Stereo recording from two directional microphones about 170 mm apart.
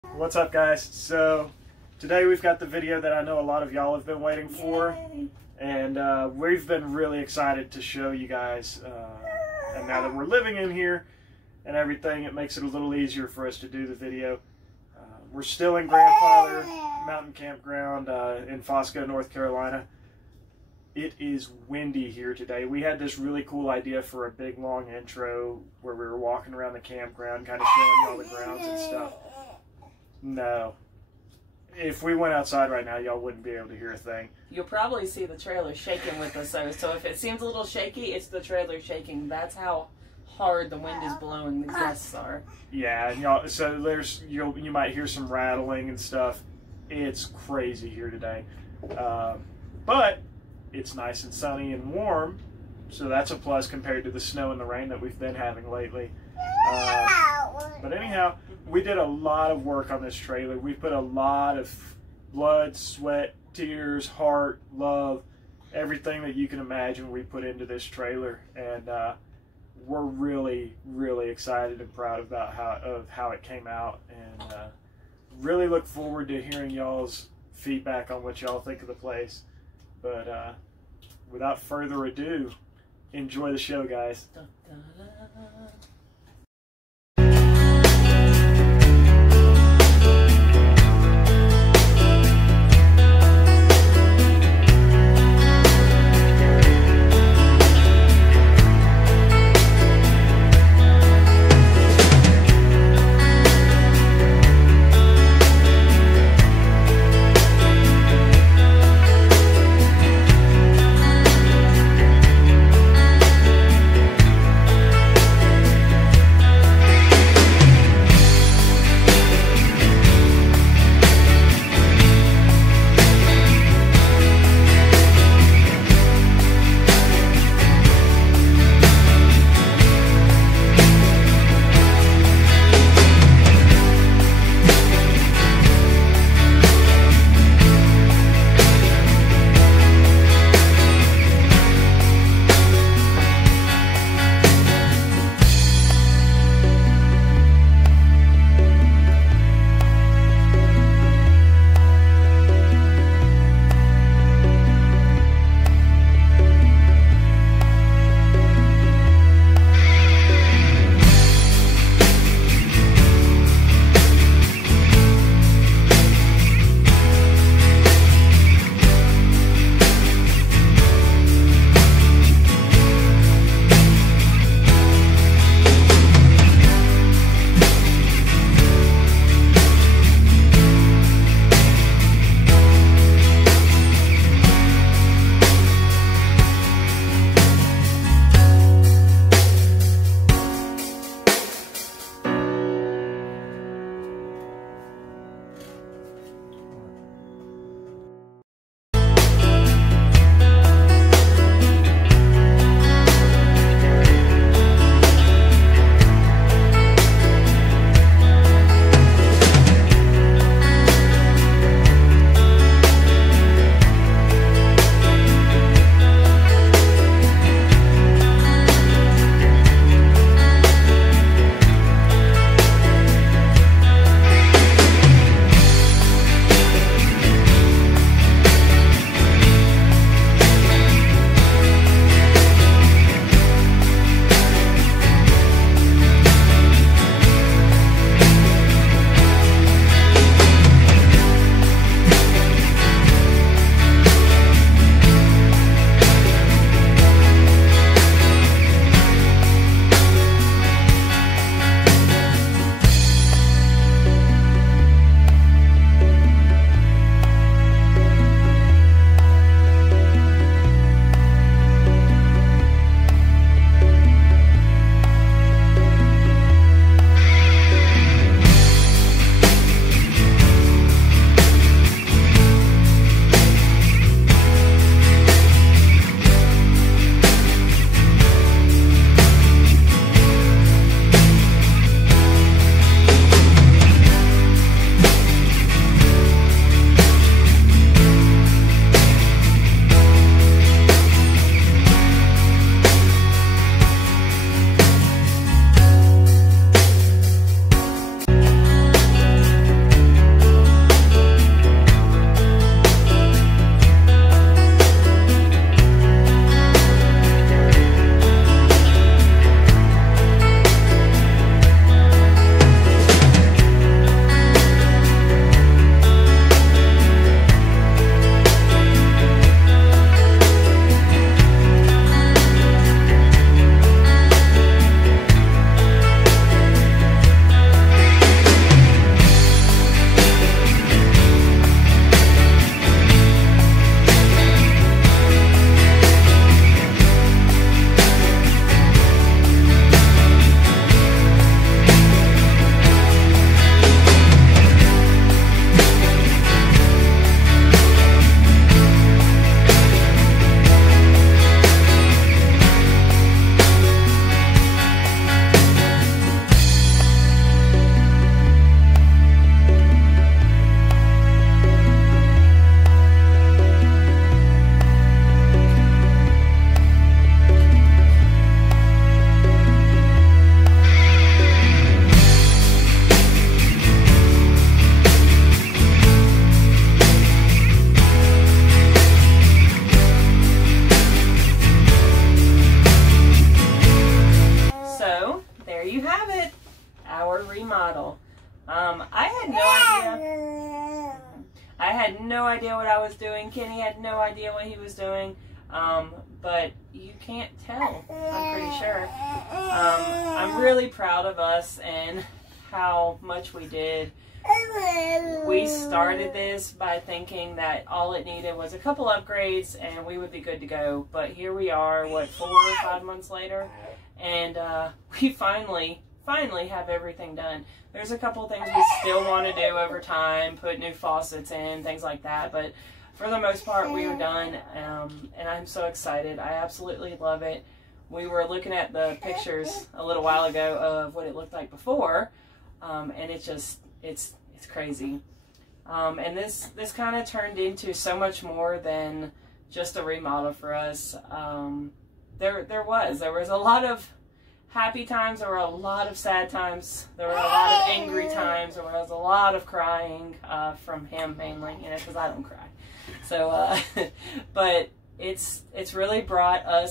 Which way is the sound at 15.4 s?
5° right (ahead or behind).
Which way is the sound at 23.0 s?
5° right (ahead or behind).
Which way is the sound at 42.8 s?
Centre (ahead or behind).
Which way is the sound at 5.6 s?
Centre (ahead or behind).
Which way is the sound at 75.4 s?
Centre (ahead or behind).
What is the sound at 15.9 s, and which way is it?
Speech, 5° left (ahead or behind).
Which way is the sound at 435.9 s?
20° left (ahead or behind).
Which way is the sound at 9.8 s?
Centre (ahead or behind).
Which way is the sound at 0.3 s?
5° right (ahead or behind).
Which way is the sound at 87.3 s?
Centre (ahead or behind).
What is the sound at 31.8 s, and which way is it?
A man's voice, 10° right (ahead or behind).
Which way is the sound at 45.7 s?
5° right (ahead or behind).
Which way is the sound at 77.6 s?
5° right (ahead or behind).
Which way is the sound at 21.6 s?
5° right (ahead or behind).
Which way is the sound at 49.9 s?
5° right (ahead or behind).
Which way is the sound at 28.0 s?
10° left (ahead or behind).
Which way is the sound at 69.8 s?
5° right (ahead or behind).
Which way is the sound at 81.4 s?
5° right (ahead or behind).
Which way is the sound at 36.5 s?
20° left (ahead or behind).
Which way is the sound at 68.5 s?
Centre (ahead or behind).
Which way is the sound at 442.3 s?
20° left (ahead or behind).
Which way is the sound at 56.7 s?
10° left (ahead or behind).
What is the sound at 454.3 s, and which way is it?
A woman's voice, 20° left (ahead or behind).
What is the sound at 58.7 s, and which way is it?
Speech, 5° right (ahead or behind).